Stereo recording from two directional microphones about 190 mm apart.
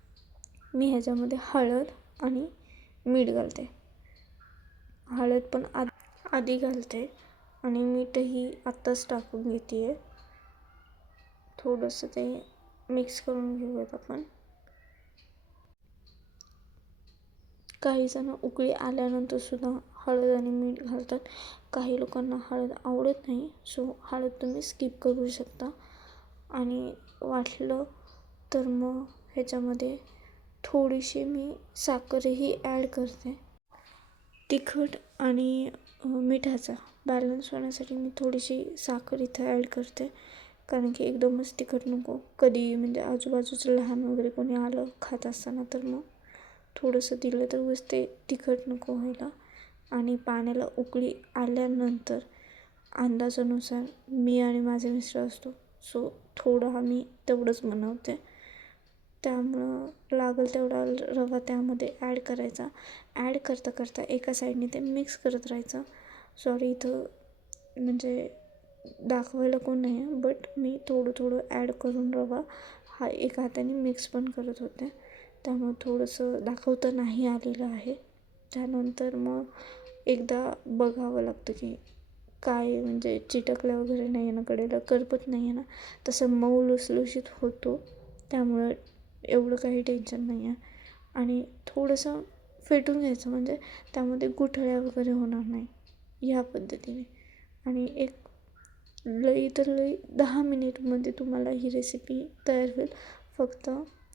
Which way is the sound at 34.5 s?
35° right (ahead or behind).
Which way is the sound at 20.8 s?
25° right (ahead or behind).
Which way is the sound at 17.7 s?
20° right (ahead or behind).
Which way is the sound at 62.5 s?
25° right (ahead or behind).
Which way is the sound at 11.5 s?
20° right (ahead or behind).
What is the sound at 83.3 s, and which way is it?
Speech, 25° right (ahead or behind).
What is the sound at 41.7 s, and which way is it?
A woman's voice, 25° right (ahead or behind).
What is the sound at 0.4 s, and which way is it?
A woman's voice, 20° right (ahead or behind).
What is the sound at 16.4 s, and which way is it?
Clicking, 25° right (ahead or behind).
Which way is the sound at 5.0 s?
20° right (ahead or behind).